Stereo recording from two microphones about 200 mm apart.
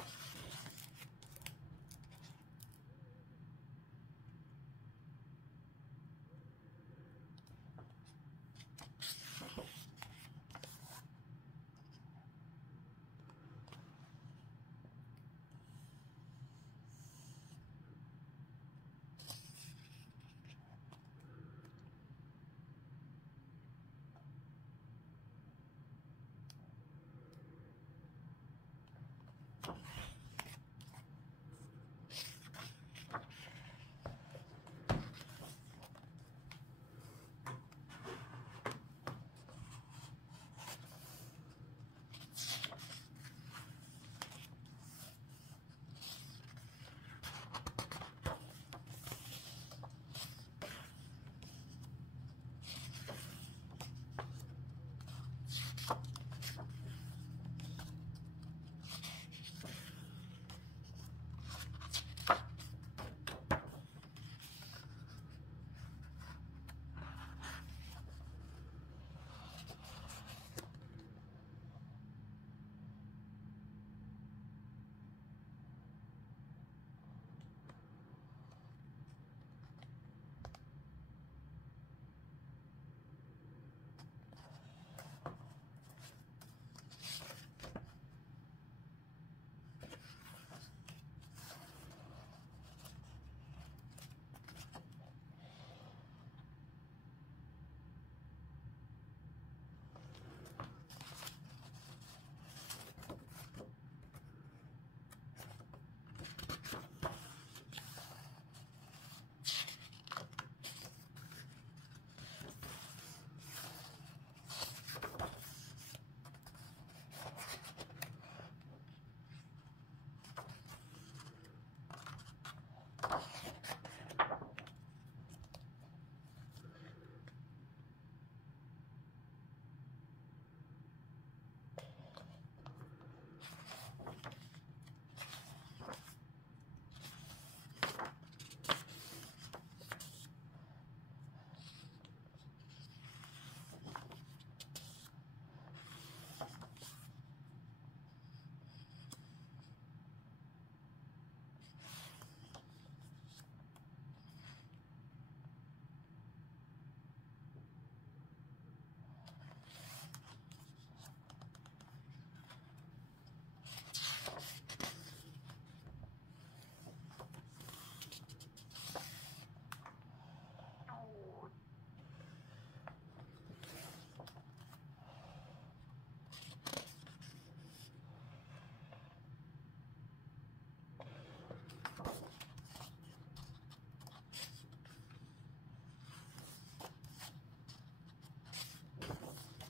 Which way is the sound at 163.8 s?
20° left (ahead or behind).